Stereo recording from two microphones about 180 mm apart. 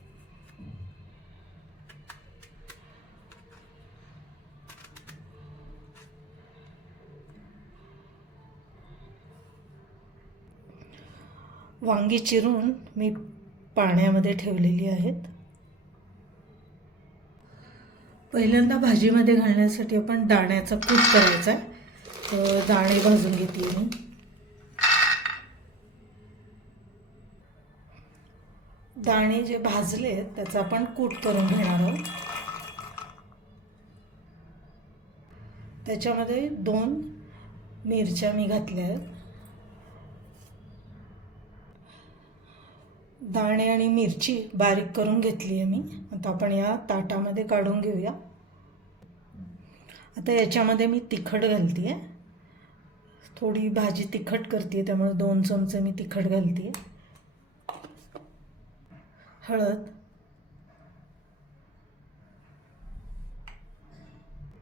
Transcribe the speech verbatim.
वांगी चिरून मी पाण्यामध्ये ठेवलेली आहेत. पहिल्यांदा भाजीमध्ये घालण्यासाठी आपण दाण्याचा कूट करायचा आहे. तर दाणे भाजून घेते मी. दाणे जे भाजले त्याचा आपण कूट करून घेणार आहोत. त्याच्यामध्ये दोन मिरच्या मी घातल्या आहेत. दाणे आणि मिरची बारीक करून घेतली आहे मी. आता आपण या ताटामध्ये काढून घेऊया. आता याच्यामध्ये मी तिखट घालते आहे. थोडी भाजी तिखट करते आहे त्यामुळे दोन चमचे मी तिखट घालते आहे. हळद,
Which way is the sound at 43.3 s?
50° right (ahead or behind).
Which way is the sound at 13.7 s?
55° right (ahead or behind).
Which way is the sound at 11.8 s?
50° right (ahead or behind).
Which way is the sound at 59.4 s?
60° right (ahead or behind).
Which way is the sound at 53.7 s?
60° right (ahead or behind).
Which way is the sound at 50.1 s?
60° right (ahead or behind).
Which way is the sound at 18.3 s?
55° right (ahead or behind).